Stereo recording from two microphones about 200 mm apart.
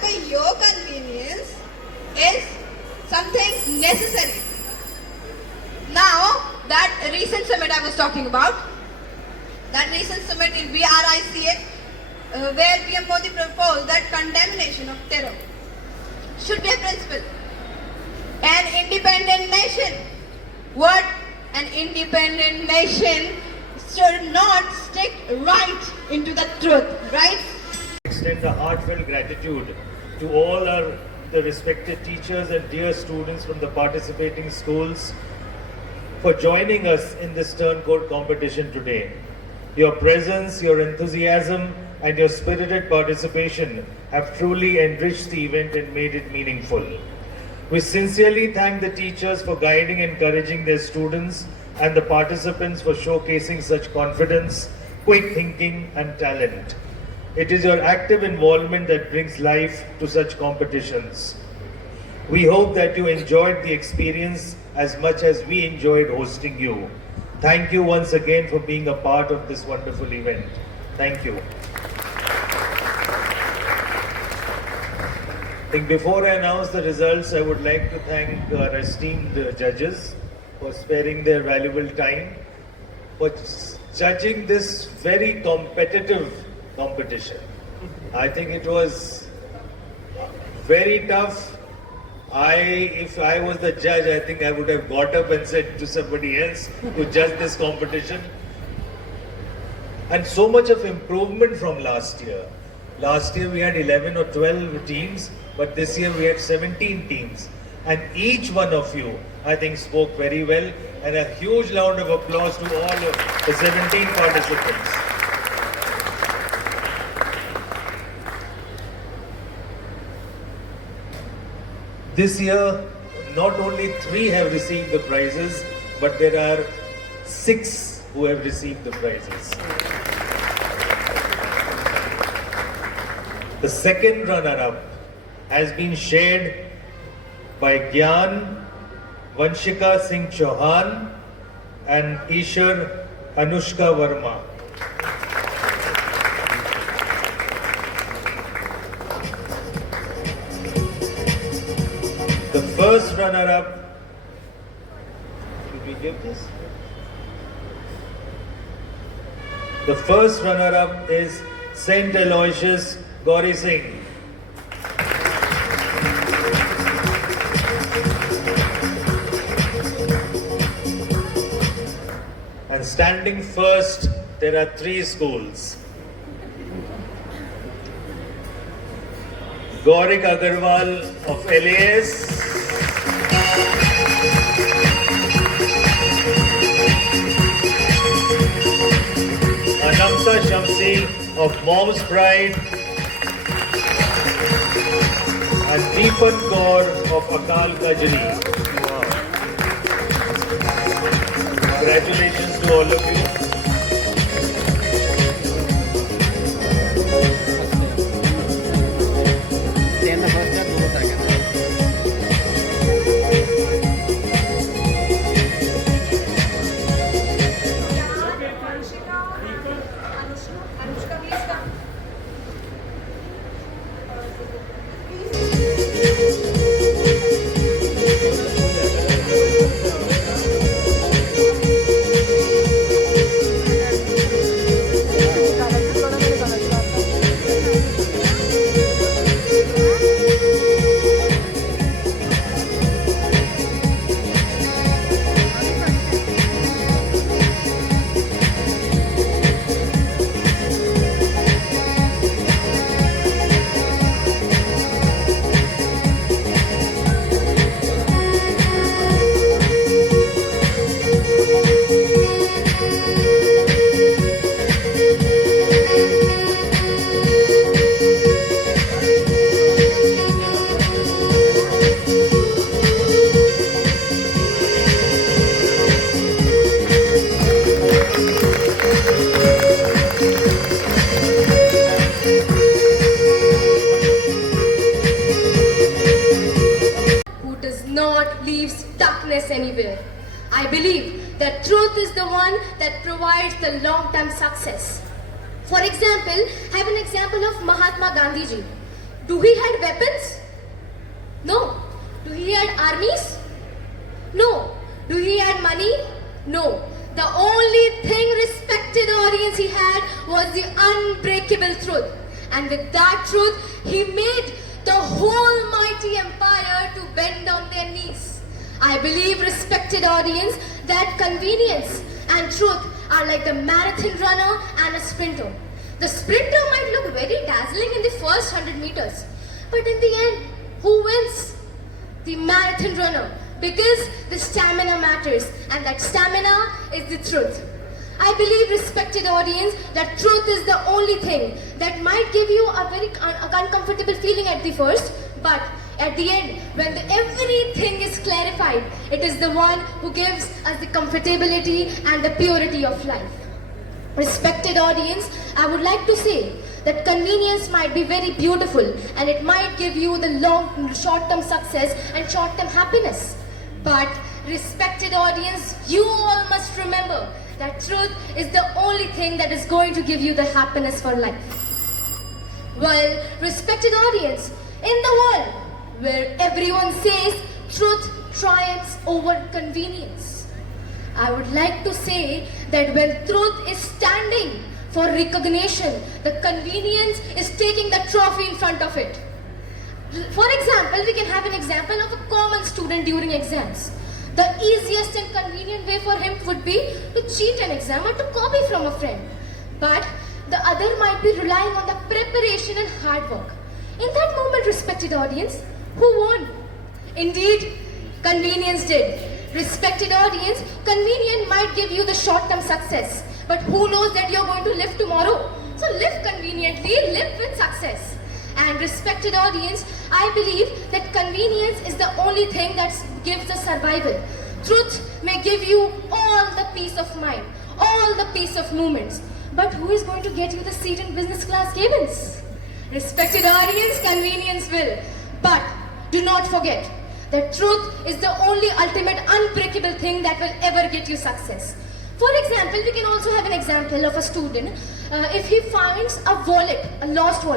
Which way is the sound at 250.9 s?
30° left (ahead or behind).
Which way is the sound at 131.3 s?
30° right (ahead or behind).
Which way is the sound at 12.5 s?
10° left (ahead or behind).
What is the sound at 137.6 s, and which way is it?
Speech, 35° left (ahead or behind).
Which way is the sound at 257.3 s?
30° left (ahead or behind).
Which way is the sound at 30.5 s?
35° left (ahead or behind).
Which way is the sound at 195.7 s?
30° left (ahead or behind).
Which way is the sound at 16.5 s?
5° left (ahead or behind).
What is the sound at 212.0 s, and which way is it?
Music, 30° left (ahead or behind).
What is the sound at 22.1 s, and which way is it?
A man's voice, 10° left (ahead or behind).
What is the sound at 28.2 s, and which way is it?
A man's voice, 30° left (ahead or behind).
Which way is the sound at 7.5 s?
5° left (ahead or behind).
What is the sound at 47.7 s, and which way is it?
A man's voice, 35° left (ahead or behind).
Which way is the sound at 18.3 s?
10° left (ahead or behind).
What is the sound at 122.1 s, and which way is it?
Speech, 40° left (ahead or behind).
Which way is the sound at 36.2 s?
35° left (ahead or behind).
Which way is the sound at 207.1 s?
35° left (ahead or behind).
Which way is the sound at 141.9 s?
35° left (ahead or behind).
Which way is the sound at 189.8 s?
30° left (ahead or behind).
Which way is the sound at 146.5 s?
30° right (ahead or behind).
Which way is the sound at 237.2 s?
30° left (ahead or behind).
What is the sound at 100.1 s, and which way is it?
A man's voice, 35° left (ahead or behind).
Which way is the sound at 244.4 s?
30° left (ahead or behind).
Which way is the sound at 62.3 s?
35° left (ahead or behind).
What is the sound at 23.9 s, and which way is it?
A man's voice, 35° left (ahead or behind).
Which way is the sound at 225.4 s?
30° left (ahead or behind).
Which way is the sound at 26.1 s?
35° left (ahead or behind).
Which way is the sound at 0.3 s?
30° left (ahead or behind).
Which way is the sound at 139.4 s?
35° left (ahead or behind).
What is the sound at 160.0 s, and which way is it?
A man's voice, 35° left (ahead or behind).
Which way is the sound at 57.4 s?
35° left (ahead or behind).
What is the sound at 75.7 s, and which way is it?
A man's voice, 35° left (ahead or behind).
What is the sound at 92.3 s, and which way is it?
A man's voice, 35° left (ahead or behind).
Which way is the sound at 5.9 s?
10° left (ahead or behind).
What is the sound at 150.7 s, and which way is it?
Music, 35° left (ahead or behind).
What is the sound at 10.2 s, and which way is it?
A man's voice, 10° left (ahead or behind).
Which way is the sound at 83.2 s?
35° left (ahead or behind).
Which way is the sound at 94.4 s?
35° left (ahead or behind).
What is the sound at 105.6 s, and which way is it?
A man's voice, 35° left (ahead or behind).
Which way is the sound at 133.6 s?
35° left (ahead or behind).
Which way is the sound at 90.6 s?
35° left (ahead or behind).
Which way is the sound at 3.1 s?
40° left (ahead or behind).